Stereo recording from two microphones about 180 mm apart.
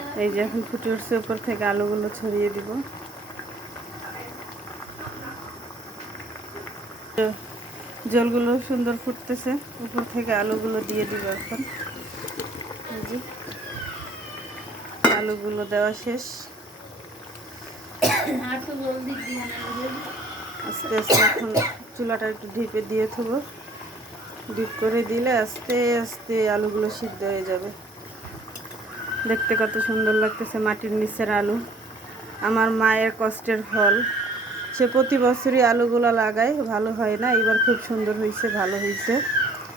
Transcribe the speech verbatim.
এই যে এখন ফুটে উঠছে, উপর থেকে আলুগুলো ছড়িয়ে দিব। জলগুলো সুন্দর ফুটতেছে, উপর থেকে আলুগুলো দিয়ে দিব এখন। এই যে আলুগুলো দেওয়া শেষ। আস্তে আস্তে এখন চুলাটা একটু ঢিপে দিয়ে থবো। ডিপ করে দিলে আস্তে আস্তে আলুগুলো সিদ্ধ হয়ে যাবে। দেখতে কত সুন্দর লাগতেছে মাটির নিচের আলু। আমার মায়ের কষ্টের ফল। সে প্রতি বছরই আলুগুলো লাগায়, ভালো হয় না, এবার খুব সুন্দর হয়েছে, ভালো হয়েছে।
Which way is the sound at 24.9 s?
15° right (ahead or behind).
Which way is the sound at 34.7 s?
15° right (ahead or behind).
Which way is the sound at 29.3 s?
5° right (ahead or behind).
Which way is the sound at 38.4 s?
10° right (ahead or behind).